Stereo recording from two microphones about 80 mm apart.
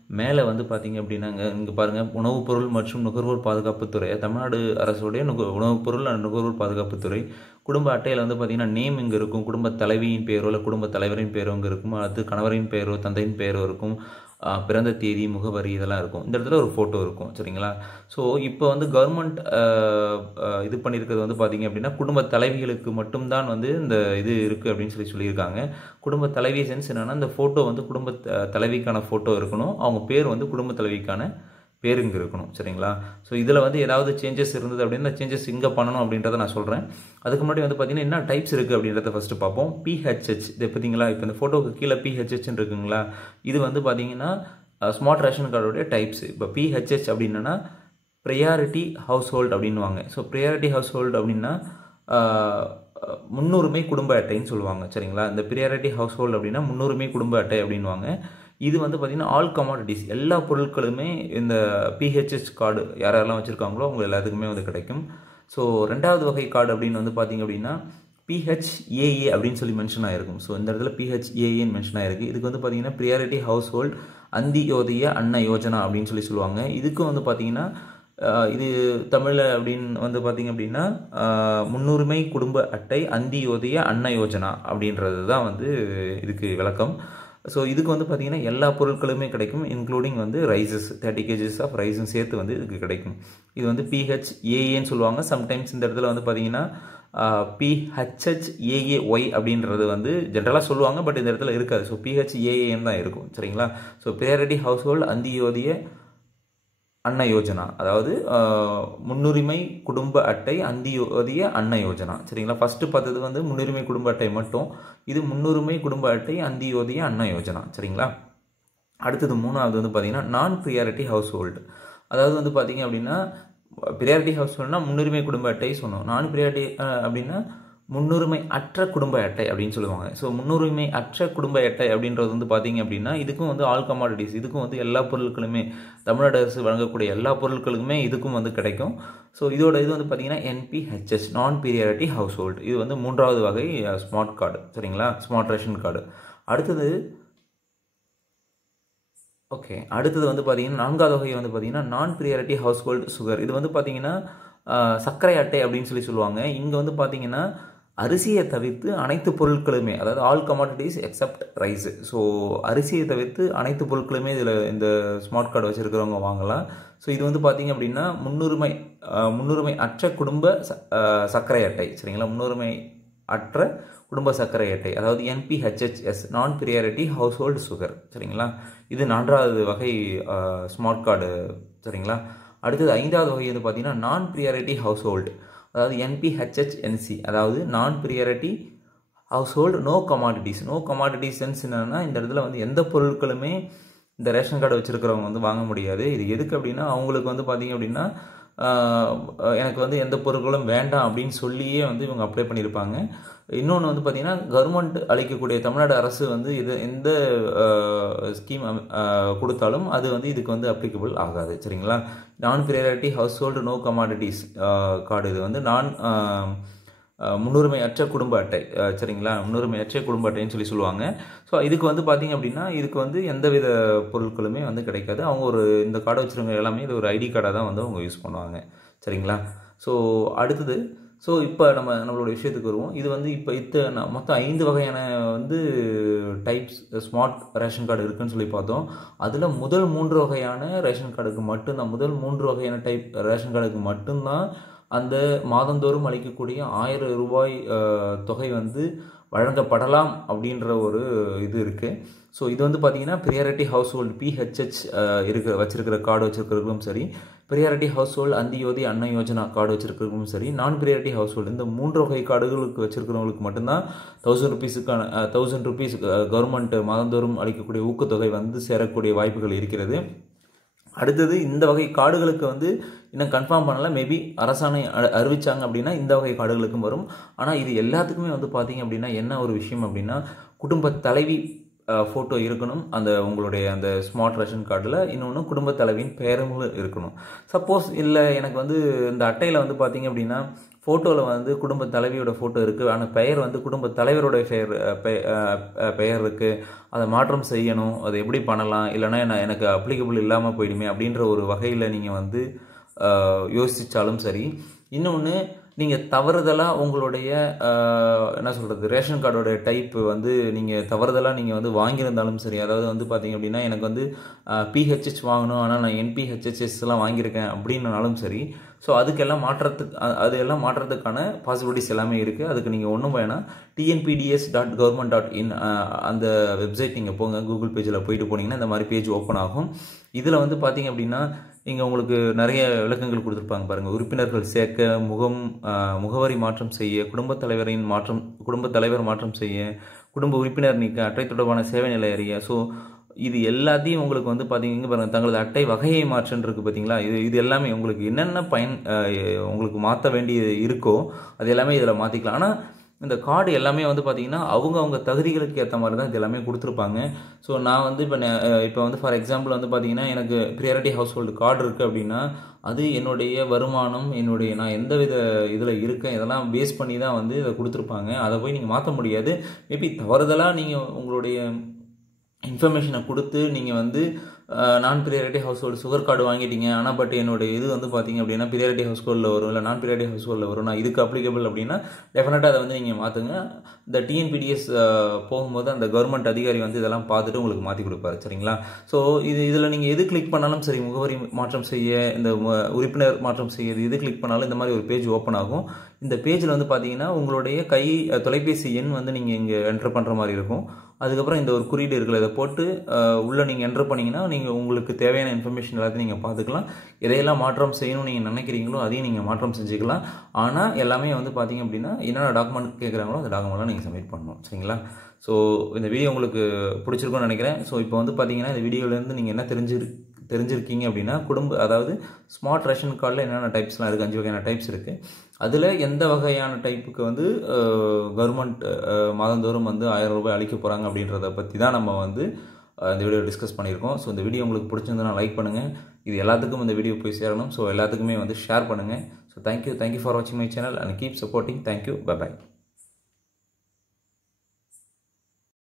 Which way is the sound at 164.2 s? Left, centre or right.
Left.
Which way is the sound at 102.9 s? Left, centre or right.
Left.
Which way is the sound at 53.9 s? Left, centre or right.
Left.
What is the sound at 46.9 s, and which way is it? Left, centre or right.
Speech, left.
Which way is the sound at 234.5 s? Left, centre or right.
Left.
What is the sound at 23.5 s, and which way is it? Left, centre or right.
Speech, centre.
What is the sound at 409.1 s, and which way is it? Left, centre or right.
Speech, left.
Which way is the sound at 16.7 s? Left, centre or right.
Centre.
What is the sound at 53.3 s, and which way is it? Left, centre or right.
A man's voice, left.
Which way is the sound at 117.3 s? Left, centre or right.
Left.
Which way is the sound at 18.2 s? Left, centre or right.
Centre.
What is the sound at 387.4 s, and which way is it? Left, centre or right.
Speech, left.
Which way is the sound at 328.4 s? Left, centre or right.
Left.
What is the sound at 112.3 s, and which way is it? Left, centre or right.
A man's voice, left.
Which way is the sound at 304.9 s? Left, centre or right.
Left.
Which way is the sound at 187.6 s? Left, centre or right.
Left.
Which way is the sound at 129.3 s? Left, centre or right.
Centre.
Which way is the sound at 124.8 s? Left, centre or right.
Centre.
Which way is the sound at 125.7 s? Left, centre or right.
Left.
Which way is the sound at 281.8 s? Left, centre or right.
Left.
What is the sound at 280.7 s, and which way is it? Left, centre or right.
A man's voice, left.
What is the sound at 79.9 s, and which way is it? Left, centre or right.
Speech, left.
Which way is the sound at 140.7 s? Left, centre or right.
Left.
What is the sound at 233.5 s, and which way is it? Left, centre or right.
Speech, left.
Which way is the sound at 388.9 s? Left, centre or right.
Left.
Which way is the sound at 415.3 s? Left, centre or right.
Left.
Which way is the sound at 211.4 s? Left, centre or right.
Left.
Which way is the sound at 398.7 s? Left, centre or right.
Left.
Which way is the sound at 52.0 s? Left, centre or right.
Left.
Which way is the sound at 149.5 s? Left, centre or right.
Left.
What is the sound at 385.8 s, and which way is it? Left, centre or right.
Speech, left.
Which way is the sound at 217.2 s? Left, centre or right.
Left.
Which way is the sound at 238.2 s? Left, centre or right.
Left.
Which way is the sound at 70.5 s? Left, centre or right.
Left.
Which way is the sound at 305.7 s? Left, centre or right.
Left.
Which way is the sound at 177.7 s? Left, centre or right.
Left.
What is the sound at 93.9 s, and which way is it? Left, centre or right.
Speech, left.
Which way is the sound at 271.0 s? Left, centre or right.
Left.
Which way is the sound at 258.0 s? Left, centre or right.
Left.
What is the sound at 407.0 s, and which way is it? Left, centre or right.
Speech, left.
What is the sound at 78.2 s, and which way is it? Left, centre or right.
Speech, left.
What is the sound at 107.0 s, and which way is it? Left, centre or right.
Speech, left.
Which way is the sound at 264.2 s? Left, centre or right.
Left.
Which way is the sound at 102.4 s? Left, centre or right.
Left.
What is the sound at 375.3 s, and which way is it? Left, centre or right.
A man's voice, left.